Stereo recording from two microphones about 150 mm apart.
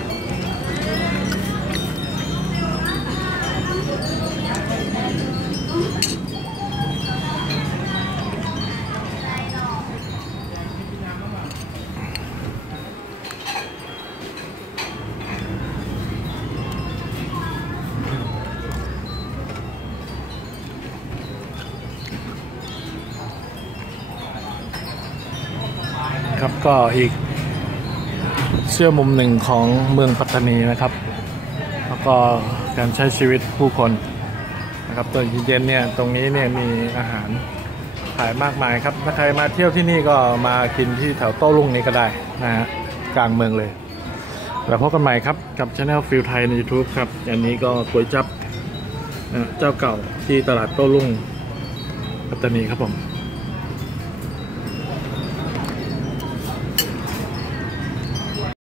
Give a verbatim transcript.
ครับก็อีกเสื้อมุมหนึ่งของเมืองปัตตานีนะครับแล้วก็การใช้ชีวิตผู้คนนะครับตอนเย็นเนี่ยตรงนี้เนี่ยมีอาหารขายมากมายครับถ้าใครมาเที่ยวที่นี่ก็มากินที่แถวโต้รุ่งนี้ก็ได้นะฮะกลางเมืองเลยแล้วพบกันใหม่ครับกับ Channel Feel Thai ใน YouTube ครับอันนี้ก็ก๋วยจั๊บเจ้าเก่าที่ตลาดโต้รุ่งปัตตานีครับผม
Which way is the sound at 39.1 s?
20° right (ahead or behind).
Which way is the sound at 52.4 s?
10° right (ahead or behind).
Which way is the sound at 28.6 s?
35° right (ahead or behind).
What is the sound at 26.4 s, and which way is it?
Speech, 15° right (ahead or behind).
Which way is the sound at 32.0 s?
15° right (ahead or behind).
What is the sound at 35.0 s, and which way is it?
Speech, 25° right (ahead or behind).